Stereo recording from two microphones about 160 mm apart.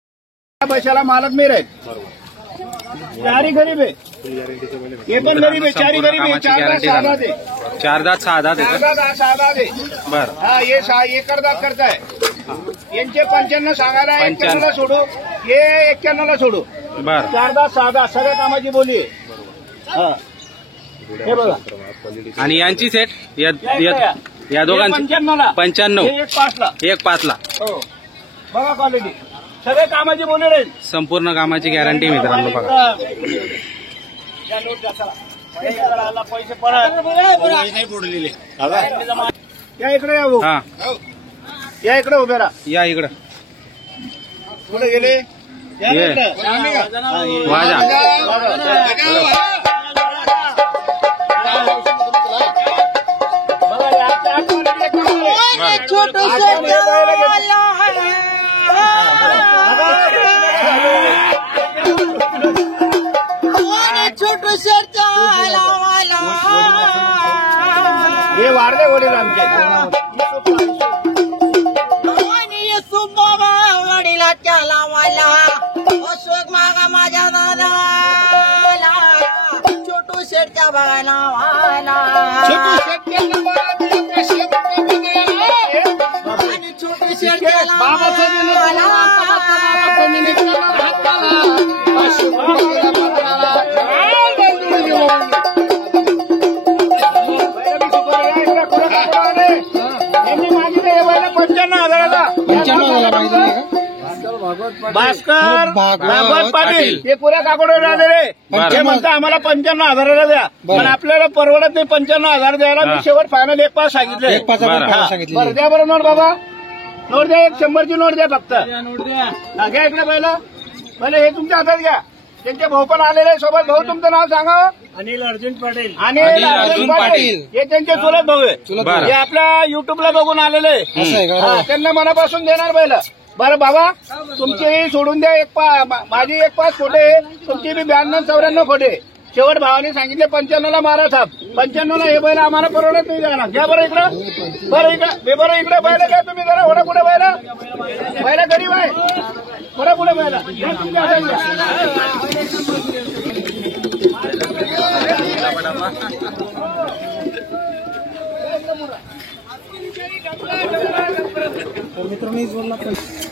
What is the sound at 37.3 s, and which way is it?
A man's voice, 20° left (ahead or behind).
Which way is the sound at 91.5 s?
40° left (ahead or behind).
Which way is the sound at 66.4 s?
35° left (ahead or behind).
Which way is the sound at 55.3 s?
5° left (ahead or behind).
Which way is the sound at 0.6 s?
20° right (ahead or behind).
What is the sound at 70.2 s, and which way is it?
Music, 25° left (ahead or behind).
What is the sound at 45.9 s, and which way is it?
Speech, 15° right (ahead or behind).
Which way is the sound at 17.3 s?
30° right (ahead or behind).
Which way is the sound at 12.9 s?
90° right.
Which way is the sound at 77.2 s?
25° left (ahead or behind).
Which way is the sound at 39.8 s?
10° right (ahead or behind).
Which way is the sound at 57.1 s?
30° left (ahead or behind).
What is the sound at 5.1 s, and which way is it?
A man's voice, 60° right (ahead or behind).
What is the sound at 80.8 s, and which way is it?
Music, 30° left (ahead or behind).